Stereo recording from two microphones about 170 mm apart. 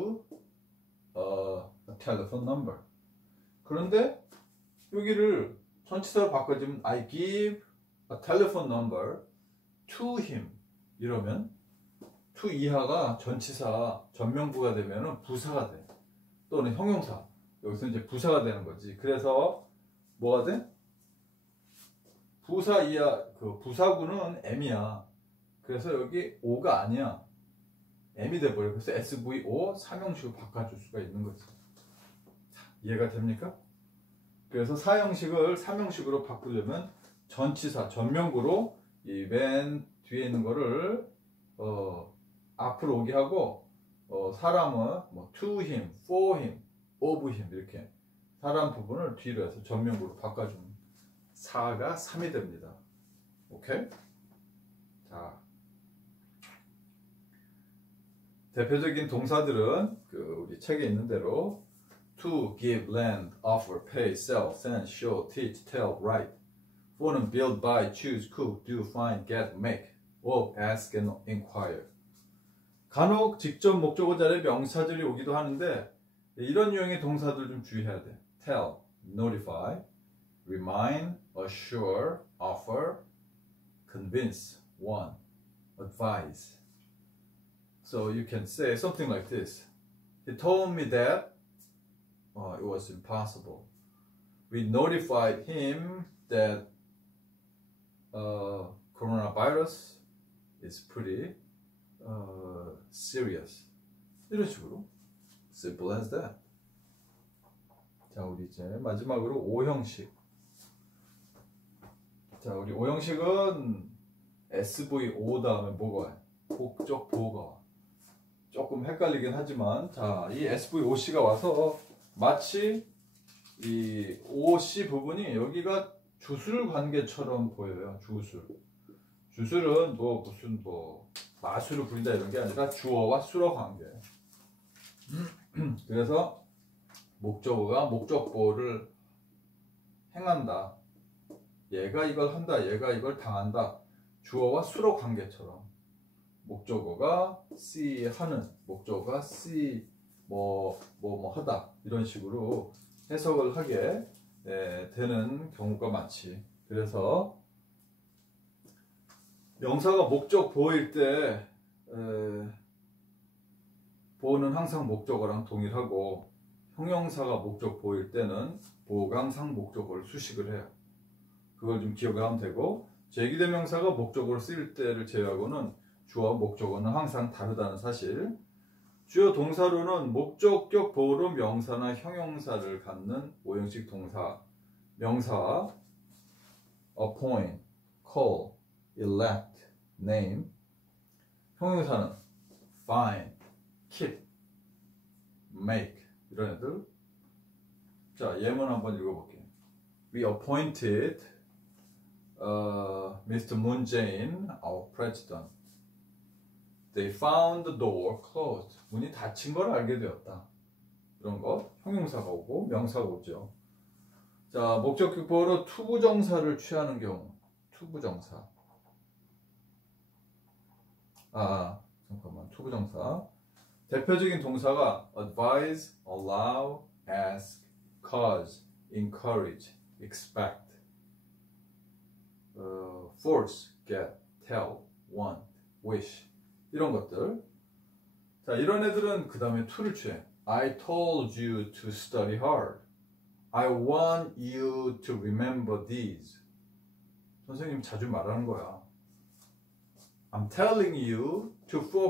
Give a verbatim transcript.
uh, a telephone number. 그런데 여기를 전치사로 바꿔주면 I give a telephone number to him 이러면 to 이하가 전치사 전명부가 되면 부사가 돼. 또는 형용사. 여기서 이제 부사가 되는 거지. 그래서 뭐가 돼? 부사 이하, 그 부사구는 M이야. 그래서 여기 O가 아니야. M이 돼버려. 그래서 에스브이오 삼형식으로 바꿔줄 수가 있는 거지. 이해가 됩니까? 그래서 사형식을 삼형식으로 바꾸려면 전치사, 전명구로 이 맨 뒤에 있는 거를 어, 앞으로 오게 하고 어, 사람은 뭐 to him, for him, of him 이렇게 사람 부분을 뒤로 해서 전명구로 바꿔주면 사가 삼이 됩니다. 오케이? 자, 대표적인 동사들은 그 우리 책에 있는 대로 to, give, lend, offer, pay, sell, send, show, teach, tell, write. for는 build, buy, choose, cook, do, find, get, make. of, ask, and inquire. 간혹 직접 목적어 자리에 명사들이 오기도 하는데 이런 유형의 동사들 좀 주의해야 돼. tell, notify, remind, assure, offer, convince, warn, advise. So you can say something like this. He told me that uh, it was impossible. We notified him that uh, coronavirus is pretty uh, serious. 이런 식으로. Simple as that. 자, 우리 이제 마지막으로 오형식. 자, 우리 오형식은 에스브이오 다음에 뭐가 와요? 목적 보호가 와. 조금 헷갈리긴 하지만, 자, 이 에스브이오씨가 와서 마치 이 오씨 부분이 여기가 주술 관계처럼 보여요. 주술. 주술은 뭐 무슨 뭐 마술을 부린다 이런 게 아니라 주어와 수어 관계. 그래서 목적어가 목적보호를 행한다. 얘가 이걸 한다. 얘가 이걸 당한다. 주어와 수어 관계처럼. 목적어가 see 하는, 목적어가 see 뭐 뭐 뭐 하다 이런 식으로 해석을 하게 네, 되는 경우가 많지. 그래서 명사가 목적 보호일 때 에, 보호는 항상 목적어랑 동일하고 형용사가 목적 보호일 때는 보호가 항상 목적어를 수식을 해요. 그걸 좀 기억을 하면 되고 제기대명사가 목적어로 쓰일 때를 제외하고는 주어와 목적어는 항상 다르다는 사실. 주요 동사로는 목적격 보호로 명사나 형용사를 갖는 오형식 동사. 명사와 appoint, call, elect, name. 형용사는 find, keep, make 이런 애들. 자, 예문 한번 읽어볼게요. We appointed uh, Mister Moon Jae-in, our president. They found the door closed. 문이 닫힌 걸 알게 되었다. 이런 거 형용사가 오고 명사가 오죠. 자, 목적격 보호로 투부정사를 취하는 경우. 투부정사. 아, 잠깐만. 투부정사. 대표적인 동사가 advise, allow, ask, cause, encourage, expect, uh, force, get, tell, want, wish. 이런 것들. 자, 이런 애들은 그 다음에 to를 취해. I told you to study hard. I want you to remember these. 선생님 자주 말하는 거야. I'm telling you to focus.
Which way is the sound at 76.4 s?
15° left (ahead or behind).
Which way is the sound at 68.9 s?
20° left (ahead or behind).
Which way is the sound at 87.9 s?
20° left (ahead or behind).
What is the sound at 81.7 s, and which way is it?
Speech, 15° left (ahead or behind).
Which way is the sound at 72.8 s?
25° left (ahead or behind).